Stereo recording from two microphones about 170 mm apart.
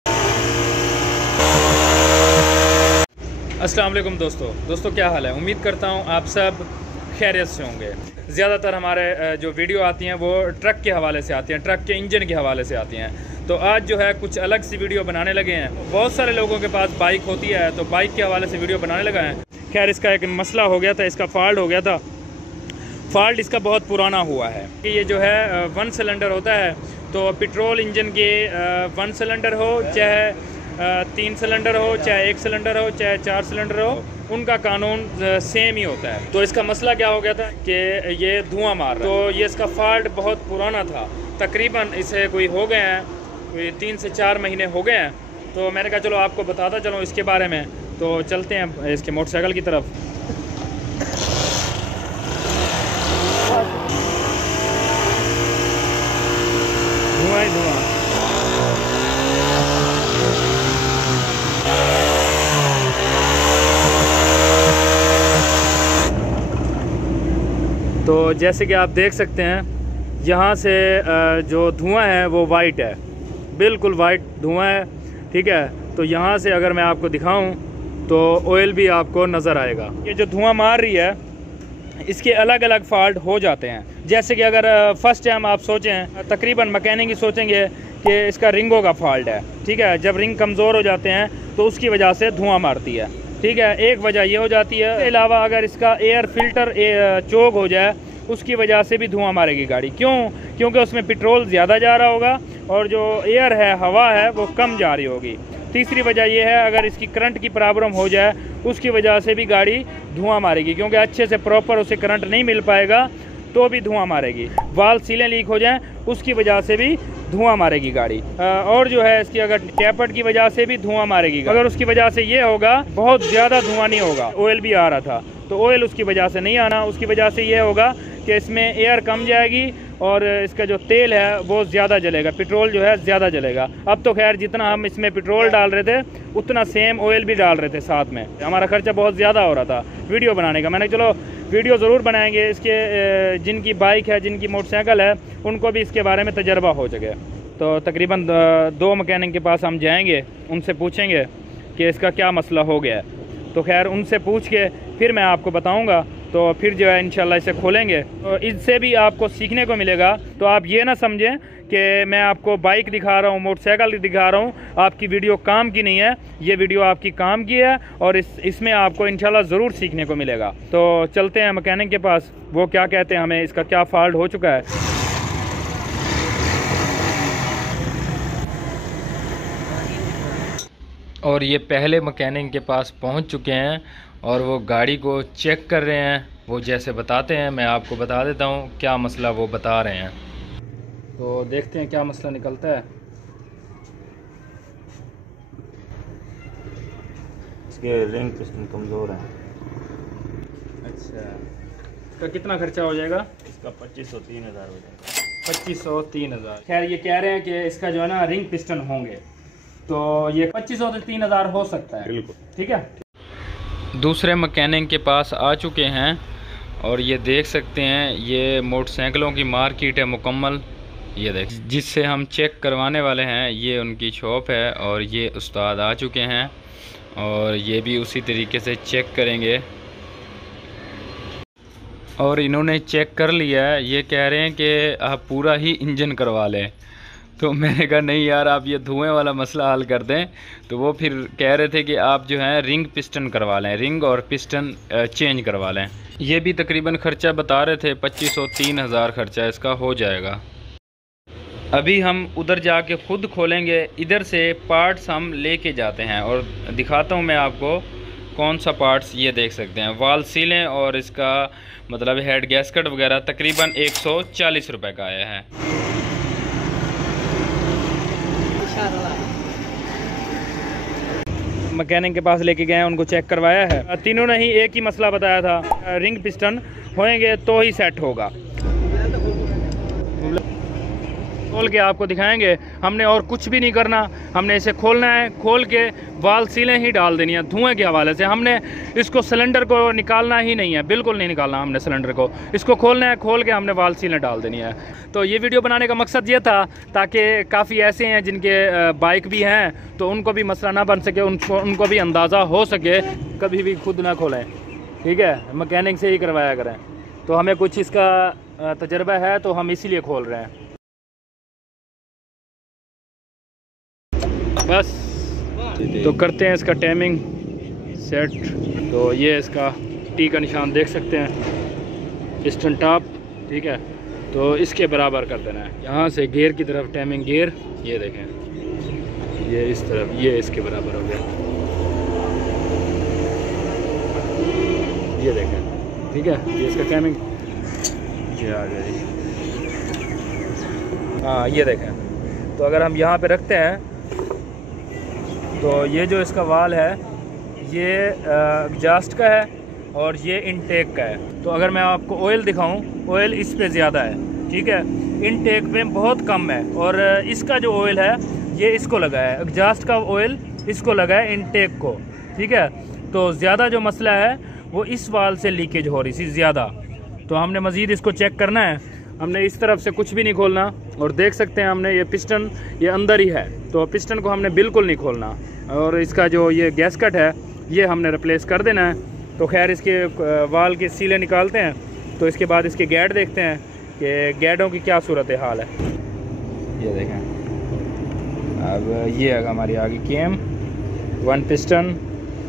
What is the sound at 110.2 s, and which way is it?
Speech, 15° right (ahead or behind).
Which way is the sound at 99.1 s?
20° right (ahead or behind).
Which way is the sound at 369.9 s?
30° right (ahead or behind).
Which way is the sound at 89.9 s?
5° right (ahead or behind).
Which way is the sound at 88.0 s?
15° right (ahead or behind).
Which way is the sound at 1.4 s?
5° right (ahead or behind).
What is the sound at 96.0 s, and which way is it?
Speech, 10° right (ahead or behind).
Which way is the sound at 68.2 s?
10° right (ahead or behind).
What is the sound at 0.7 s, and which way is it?
Vehicle, 35° left (ahead or behind).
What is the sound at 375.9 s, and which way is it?
Speech, 5° right (ahead or behind).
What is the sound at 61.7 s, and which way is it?
Chainsaw, centre (ahead or behind).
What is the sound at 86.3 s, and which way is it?
A man's voice, 15° right (ahead or behind).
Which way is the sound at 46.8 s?
Centre (ahead or behind).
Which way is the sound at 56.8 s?
30° left (ahead or behind).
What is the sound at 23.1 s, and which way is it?
Speech, centre (ahead or behind).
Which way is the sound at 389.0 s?
15° right (ahead or behind).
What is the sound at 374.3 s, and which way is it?
Speech, 15° right (ahead or behind).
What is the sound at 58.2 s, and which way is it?
Vehicle, centre (ahead or behind).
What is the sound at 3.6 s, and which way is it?
A man's voice, centre (ahead or behind).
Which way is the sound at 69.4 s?
10° right (ahead or behind).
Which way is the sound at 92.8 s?
75° right (ahead or behind).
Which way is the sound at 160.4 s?
15° right (ahead or behind).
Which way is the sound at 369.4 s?
15° right (ahead or behind).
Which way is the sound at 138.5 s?
10° right (ahead or behind).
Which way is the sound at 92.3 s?
5° right (ahead or behind).